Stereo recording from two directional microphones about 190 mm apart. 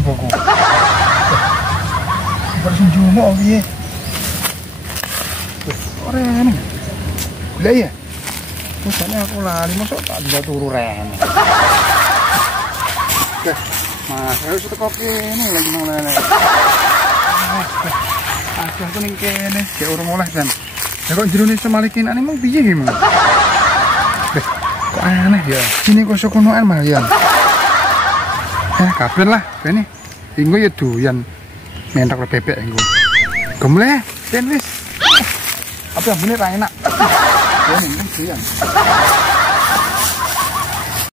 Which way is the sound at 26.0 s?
15° right (ahead or behind).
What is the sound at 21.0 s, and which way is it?
Speech, 5° right (ahead or behind).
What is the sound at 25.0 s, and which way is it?
Speech, centre (ahead or behind).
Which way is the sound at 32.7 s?
Centre (ahead or behind).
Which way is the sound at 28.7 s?
10° right (ahead or behind).